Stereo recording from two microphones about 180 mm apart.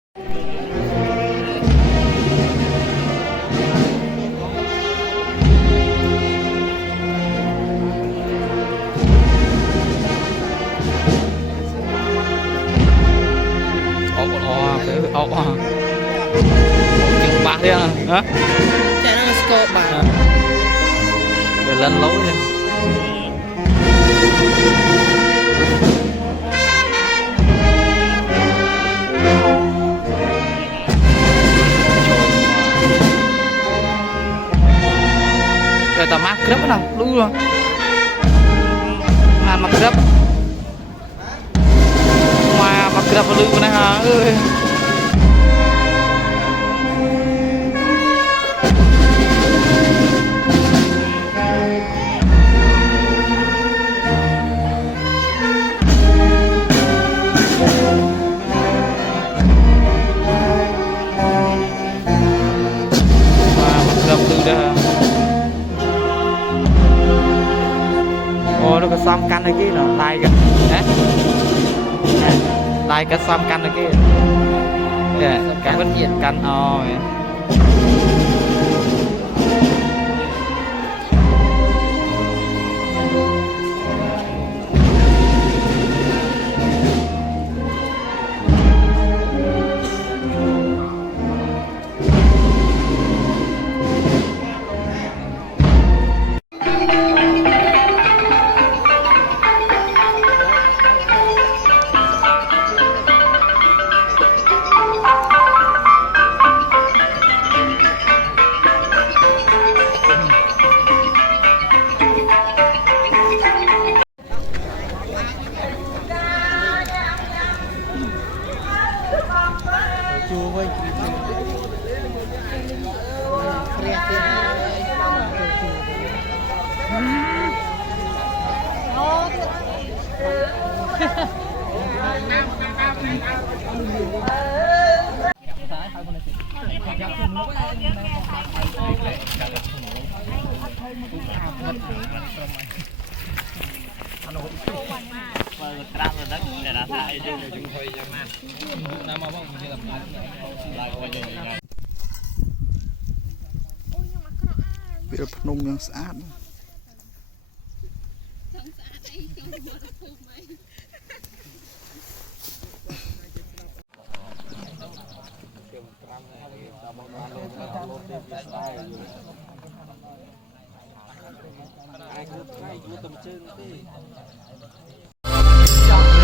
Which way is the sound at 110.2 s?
60° left (ahead or behind).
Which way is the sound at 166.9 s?
20° right (ahead or behind).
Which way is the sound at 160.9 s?
55° left (ahead or behind).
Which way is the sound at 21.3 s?
5° right (ahead or behind).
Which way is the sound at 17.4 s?
5° right (ahead or behind).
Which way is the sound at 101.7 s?
40° left (ahead or behind).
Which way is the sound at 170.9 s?
25° right (ahead or behind).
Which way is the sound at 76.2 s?
5° right (ahead or behind).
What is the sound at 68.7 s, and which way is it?
Music, 10° right (ahead or behind).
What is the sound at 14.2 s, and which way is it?
Music, centre (ahead or behind).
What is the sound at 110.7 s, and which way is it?
Music, 50° left (ahead or behind).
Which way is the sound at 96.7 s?
45° left (ahead or behind).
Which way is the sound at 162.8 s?
5° left (ahead or behind).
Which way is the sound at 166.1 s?
40° right (ahead or behind).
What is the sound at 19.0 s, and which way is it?
Music, 70° right (ahead or behind).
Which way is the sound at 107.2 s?
45° left (ahead or behind).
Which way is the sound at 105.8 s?
5° right (ahead or behind).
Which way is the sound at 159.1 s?
50° left (ahead or behind).